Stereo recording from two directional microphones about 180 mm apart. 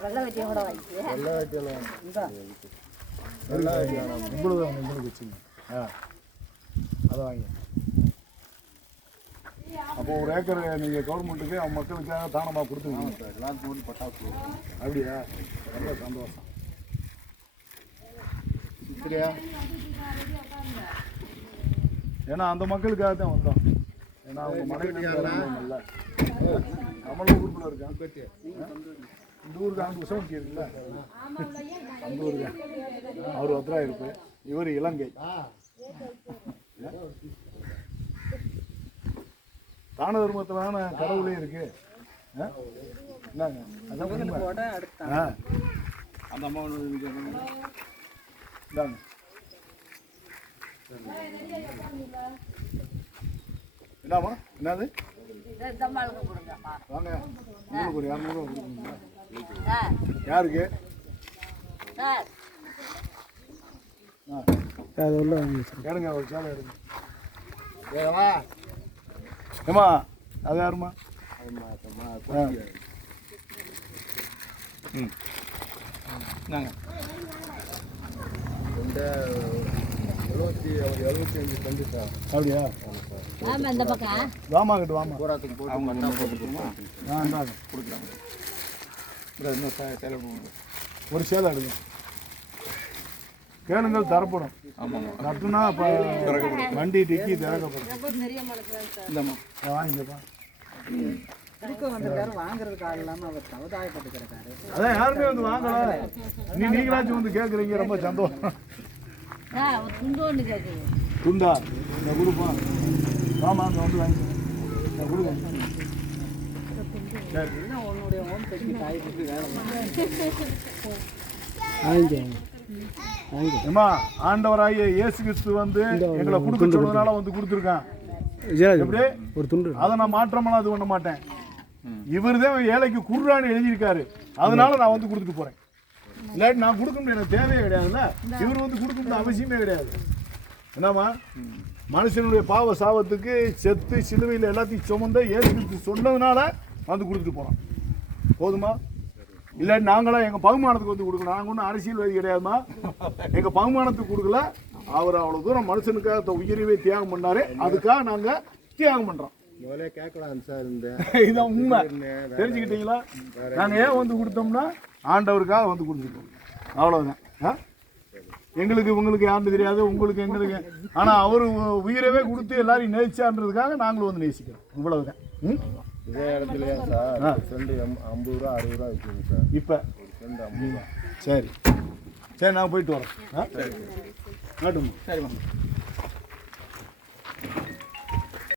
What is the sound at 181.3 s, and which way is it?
Speech, 45° left (ahead or behind).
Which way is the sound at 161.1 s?
35° right (ahead or behind).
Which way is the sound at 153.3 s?
10° right (ahead or behind).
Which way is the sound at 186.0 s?
35° left (ahead or behind).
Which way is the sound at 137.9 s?
75° left (ahead or behind).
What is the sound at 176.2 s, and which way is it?
Speech, 40° left (ahead or behind).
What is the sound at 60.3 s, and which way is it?
Speech, 10° right (ahead or behind).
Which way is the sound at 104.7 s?
Centre (ahead or behind).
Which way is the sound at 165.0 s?
5° right (ahead or behind).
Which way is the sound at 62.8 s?
25° right (ahead or behind).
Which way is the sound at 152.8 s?
25° left (ahead or behind).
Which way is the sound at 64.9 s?
15° left (ahead or behind).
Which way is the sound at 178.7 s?
10° left (ahead or behind).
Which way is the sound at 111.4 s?
20° left (ahead or behind).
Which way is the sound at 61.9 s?
20° right (ahead or behind).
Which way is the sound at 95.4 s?
15° right (ahead or behind).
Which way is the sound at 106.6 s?
10° right (ahead or behind).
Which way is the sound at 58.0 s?
Centre (ahead or behind).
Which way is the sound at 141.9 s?
50° left (ahead or behind).